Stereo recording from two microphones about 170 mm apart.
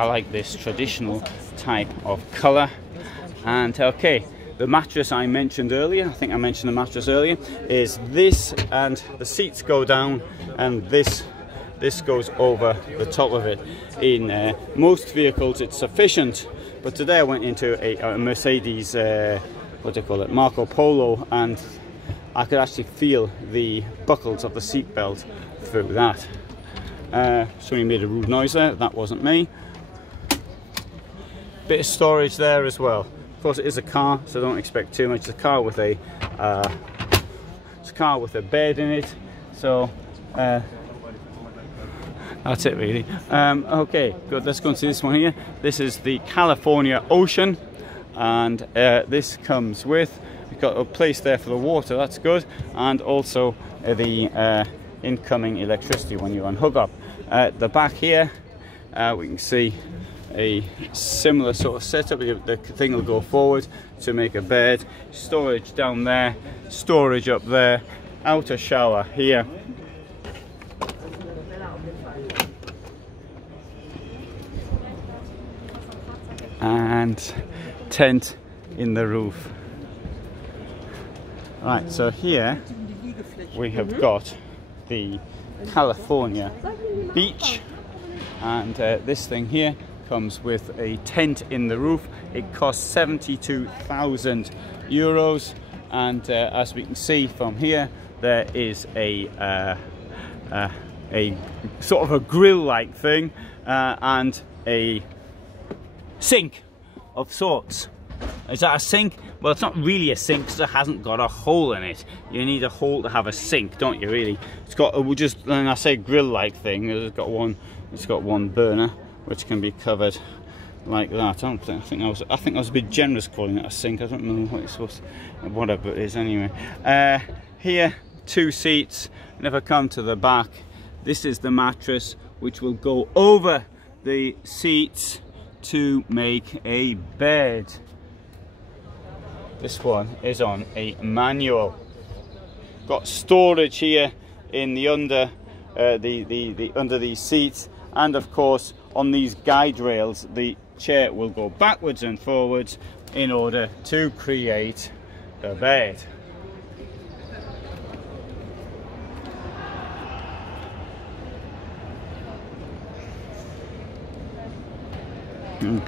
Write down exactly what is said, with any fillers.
I like this traditional type of color. And okay, the mattress I mentioned earlier, I think I mentioned the mattress earlier, is this, and the seats go down and this this goes over the top of it. In uh, most vehicles it's sufficient, but today I went into a, a Mercedes uh, what do you call it, Marco Polo, and I could actually feel the buckles of the seat belt through that. Uh, somebody made a rude noise there, that wasn't me. Bit of storage there as well. Of course it is a car, so don't expect too much. It's a car with a uh, it's a car with a bed in it, so uh, that's it really. Um, okay, good. Let's go and see this one here. This is the California Ocean, and uh, this comes with, we've got a place there for the water, that's good, and also uh, the uh, incoming electricity when you unhook up. At the back here, uh, we can see a similar sort of setup. The thing will go forward to make a bed, storage down there, storage up there, outer shower here. And tent in the roof. Right, so here we have got the California beach, and uh, this thing here comes with a tent in the roof. It costs seventy-two thousand euros, and uh, as we can see from here, there is a uh, uh, a sort of a grill-like thing uh, and a sink of sorts. Is that a sink? Well, it's not really a sink because it hasn't got a hole in it. You need a hole to have a sink, don't you? Really, it's got a, just, and I say grill-like thing. It's got one. It's got one burner, which can be covered like that. I don't think. I think I was. I think I was a bit generous calling it a sink. I don't know what it's supposed to, whatever it is. Anyway, uh, here two seats. And if I come to the back, this is the mattress, which will go over the seats to make a bed. This one is on a manual. Got storage here in the under uh, the, the the under these seats, and of course on these guide rails the chair will go backwards and forwards in order to create the bed. Okay.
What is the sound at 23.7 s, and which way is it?
Speech, 20° left (ahead or behind).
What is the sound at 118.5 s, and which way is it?
Speech, 20° left (ahead or behind).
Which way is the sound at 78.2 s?
15° right (ahead or behind).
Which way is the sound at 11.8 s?
5° left (ahead or behind).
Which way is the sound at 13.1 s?
25° left (ahead or behind).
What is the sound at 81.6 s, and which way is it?
Speech, 25° left (ahead or behind).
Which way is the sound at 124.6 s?
5° left (ahead or behind).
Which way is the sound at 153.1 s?
25° left (ahead or behind).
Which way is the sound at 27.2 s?
30° left (ahead or behind).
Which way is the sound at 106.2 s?
25° left (ahead or behind).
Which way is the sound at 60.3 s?
30° left (ahead or behind).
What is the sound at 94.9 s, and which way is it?
Speech, 30° left (ahead or behind).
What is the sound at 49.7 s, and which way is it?
Speech, 5° left (ahead or behind).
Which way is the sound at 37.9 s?
15° left (ahead or behind).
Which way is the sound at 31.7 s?
30° left (ahead or behind).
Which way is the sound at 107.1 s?
15° left (ahead or behind).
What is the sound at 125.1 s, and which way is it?
A man's voice, 10° right (ahead or behind).